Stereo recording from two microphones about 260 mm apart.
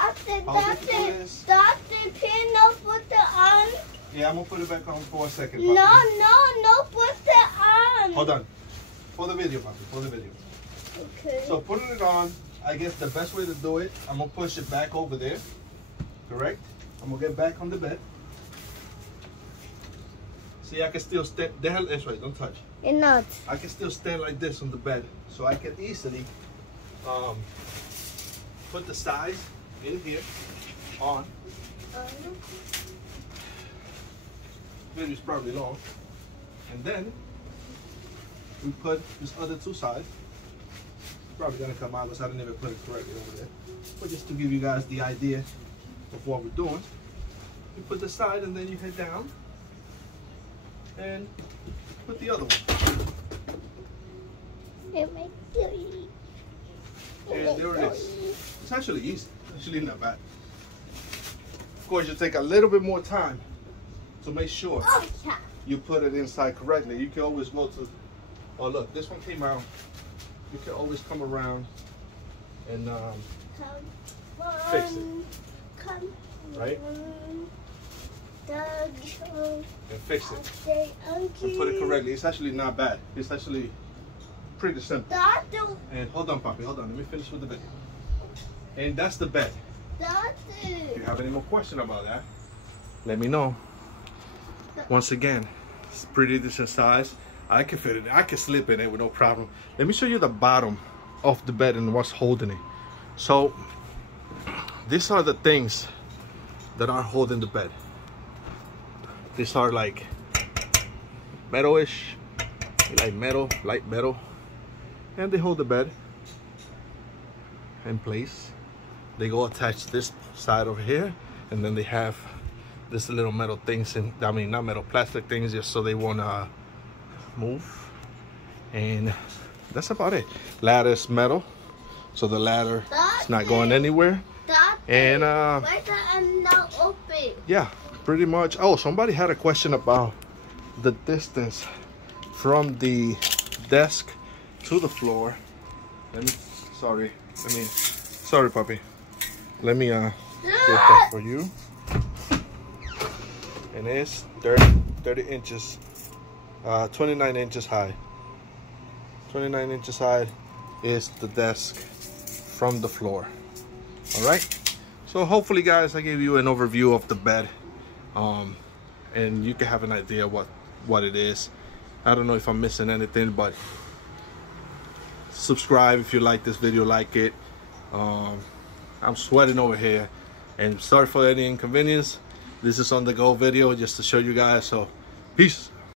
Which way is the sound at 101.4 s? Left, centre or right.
Centre.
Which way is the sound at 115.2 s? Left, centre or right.
Centre.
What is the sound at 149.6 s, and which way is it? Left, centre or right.
Speech, centre.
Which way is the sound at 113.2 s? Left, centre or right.
Centre.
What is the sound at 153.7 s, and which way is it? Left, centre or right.
Speech, right.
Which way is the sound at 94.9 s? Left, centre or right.
Left.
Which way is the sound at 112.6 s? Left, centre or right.
Right.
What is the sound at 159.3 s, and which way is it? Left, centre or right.
Speech, right.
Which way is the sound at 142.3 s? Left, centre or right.
Centre.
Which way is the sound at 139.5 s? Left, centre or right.
Centre.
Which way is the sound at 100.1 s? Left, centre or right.
Centre.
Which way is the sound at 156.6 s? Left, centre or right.
Right.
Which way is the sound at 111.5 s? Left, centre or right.
Centre.